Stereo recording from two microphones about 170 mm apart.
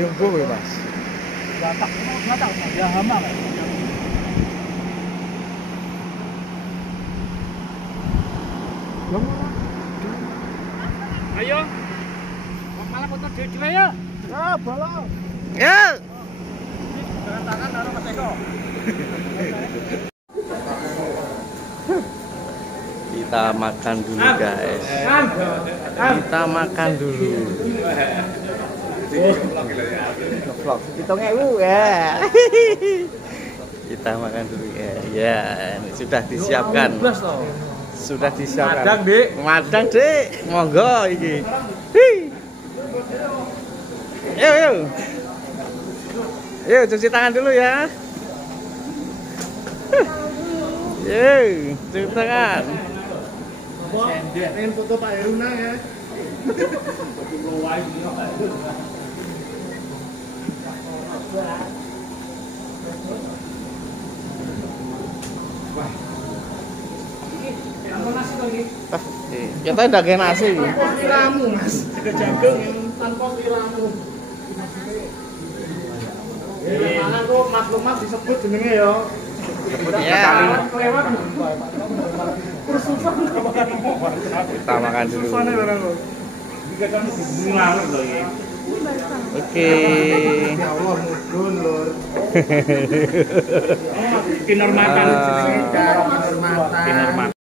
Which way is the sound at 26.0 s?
Centre (ahead or behind).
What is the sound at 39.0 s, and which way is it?
Speech, 20° right (ahead or behind).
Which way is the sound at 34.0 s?
Centre (ahead or behind).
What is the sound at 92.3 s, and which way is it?
Speech, 5° right (ahead or behind).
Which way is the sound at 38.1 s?
Centre (ahead or behind).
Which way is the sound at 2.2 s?
65° left (ahead or behind).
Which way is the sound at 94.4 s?
55° right (ahead or behind).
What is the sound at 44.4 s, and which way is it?
Speech, 5° left (ahead or behind).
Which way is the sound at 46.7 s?
Centre (ahead or behind).